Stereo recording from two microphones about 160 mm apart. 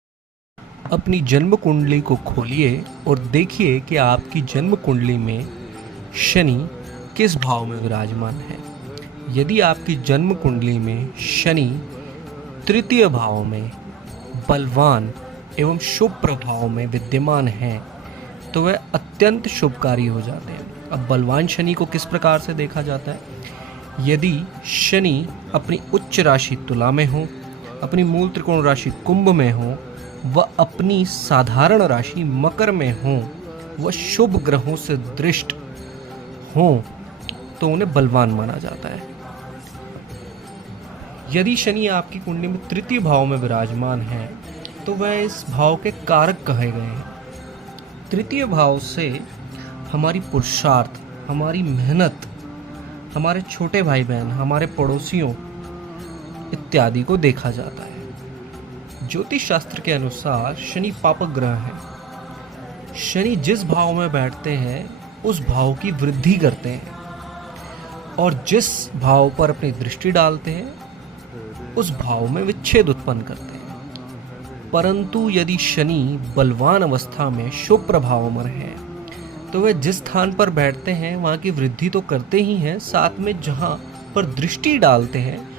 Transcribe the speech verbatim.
अपनी जन्म कुंडली को खोलिए और देखिए कि आपकी जन्म कुंडली में शनि किस भाव में विराजमान है। यदि आपकी जन्म कुंडली में शनि तृतीय भाव में बलवान एवं शुभ प्रभाव में विद्यमान है तो वह अत्यंत शुभकारी हो जाते हैं। अब बलवान शनि को किस प्रकार से देखा जाता है? यदि शनि अपनी उच्च राशि तुला में हो, अपनी मूल त्रिकोण राशि कुंभ में हो व अपनी साधारण राशि मकर में हो व शुभ ग्रहों से दृष्ट हो तो उन्हें बलवान माना जाता है। यदि शनि आपकी कुंडली में तृतीय भाव में विराजमान है तो वह इस भाव के कारक कहे गए हैं। तृतीय भाव से हमारी पुरुषार्थ, हमारी मेहनत, हमारे छोटे भाई बहन, हमारे पड़ोसियों इत्यादि को देखा जाता है। ज्योतिष शास्त्र के अनुसार शनि पापक ग्रह है। शनि जिस भाव में बैठते हैं उस भाव की वृद्धि करते हैं और जिस भाव पर अपनी दृष्टि डालते हैं उस भाव में विच्छेद उत्पन्न करते हैं। परंतु यदि शनि बलवान अवस्था में शुभ प्रभाव में है तो वह जिस स्थान पर बैठते हैं वहाँ की वृद्धि तो करते ही हैं, साथ में जहाँ पर दृष्टि डालते हैं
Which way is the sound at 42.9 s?
55° right (ahead or behind).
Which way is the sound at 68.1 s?
55° right (ahead or behind).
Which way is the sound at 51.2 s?
60° right (ahead or behind).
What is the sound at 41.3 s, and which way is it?
Speech, 60° right (ahead or behind).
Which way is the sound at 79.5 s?
60° right (ahead or behind).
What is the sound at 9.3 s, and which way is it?
A man's voice, 65° right (ahead or behind).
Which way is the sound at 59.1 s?
60° right (ahead or behind).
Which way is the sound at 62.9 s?
55° right (ahead or behind).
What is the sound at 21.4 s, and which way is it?
Speech, 65° right (ahead or behind).